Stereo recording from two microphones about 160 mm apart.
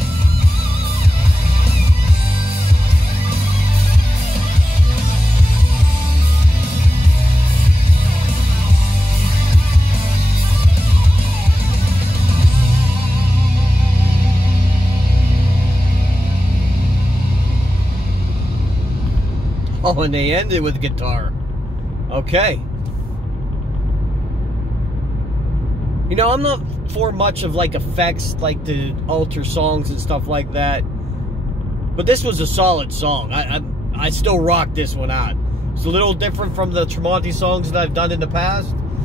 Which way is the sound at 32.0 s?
40° right (ahead or behind).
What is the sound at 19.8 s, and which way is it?
Speech, 35° right (ahead or behind).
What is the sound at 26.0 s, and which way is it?
Speech, 35° right (ahead or behind).